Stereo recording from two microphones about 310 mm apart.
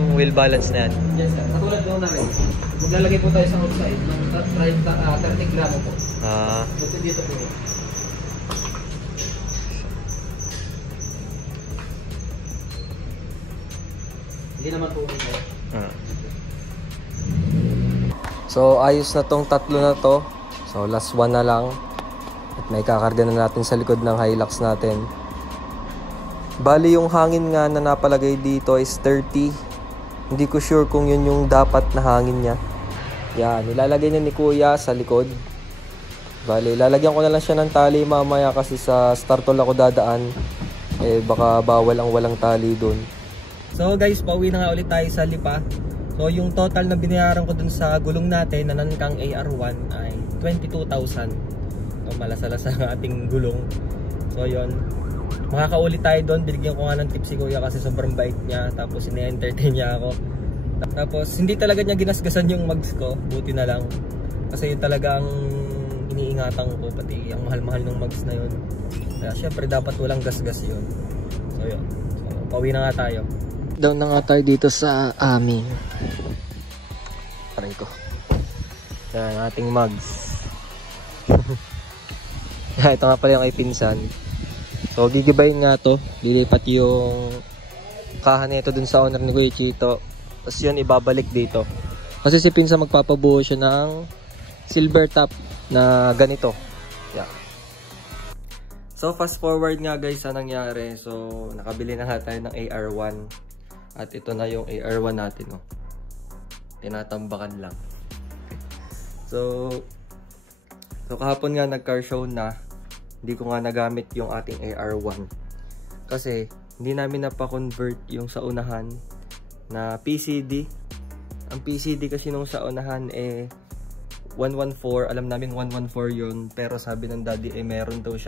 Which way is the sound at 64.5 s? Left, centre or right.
Centre.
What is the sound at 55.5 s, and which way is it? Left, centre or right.
Speech, centre.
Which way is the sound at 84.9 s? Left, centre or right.
Centre.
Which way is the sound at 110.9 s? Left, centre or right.
Centre.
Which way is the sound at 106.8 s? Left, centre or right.
Centre.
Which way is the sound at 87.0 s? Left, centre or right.
Right.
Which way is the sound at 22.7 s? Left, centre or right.
Centre.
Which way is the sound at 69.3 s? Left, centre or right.
Centre.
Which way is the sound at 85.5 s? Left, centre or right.
Centre.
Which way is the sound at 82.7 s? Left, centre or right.
Centre.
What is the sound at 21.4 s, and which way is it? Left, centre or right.
Speech, centre.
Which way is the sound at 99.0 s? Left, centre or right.
Centre.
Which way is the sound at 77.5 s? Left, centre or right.
Centre.